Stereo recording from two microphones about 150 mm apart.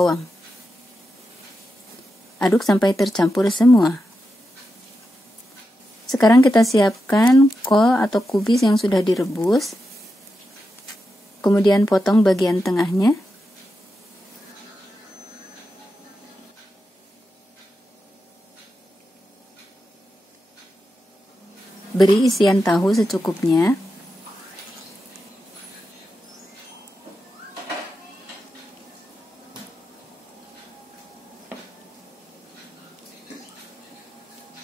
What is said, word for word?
bawang. Aduk sampai tercampur semua. Sekarang kita siapkan kol atau kubis yang sudah direbus. Kemudian potong bagian tengahnya. Beri isian tahu secukupnya.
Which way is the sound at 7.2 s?
30° left (ahead or behind).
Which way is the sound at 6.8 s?
Centre (ahead or behind).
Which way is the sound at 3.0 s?
5° left (ahead or behind).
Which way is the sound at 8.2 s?
20° left (ahead or behind).